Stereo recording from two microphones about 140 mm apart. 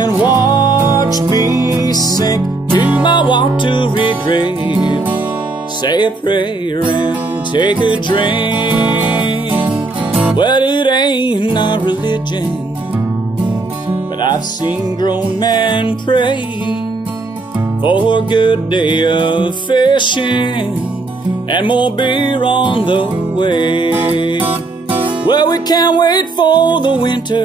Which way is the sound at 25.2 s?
30° left (ahead or behind).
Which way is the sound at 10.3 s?
35° left (ahead or behind).